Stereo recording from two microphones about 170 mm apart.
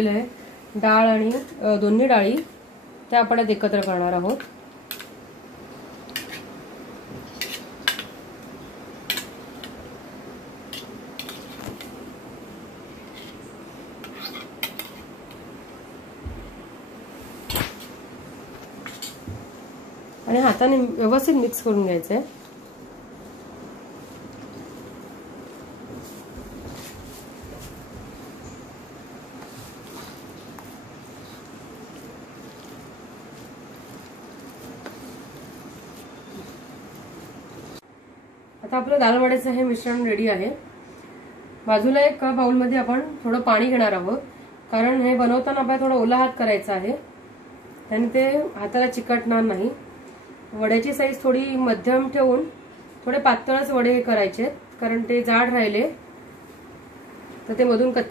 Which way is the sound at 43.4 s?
35° left (ahead or behind).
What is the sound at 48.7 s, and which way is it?
A woman's voice, 40° left (ahead or behind).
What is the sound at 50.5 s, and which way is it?
A woman's voice, 40° left (ahead or behind).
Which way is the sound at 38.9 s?
40° left (ahead or behind).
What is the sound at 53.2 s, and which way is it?
A woman's voice, 40° left (ahead or behind).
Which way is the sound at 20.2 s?
45° left (ahead or behind).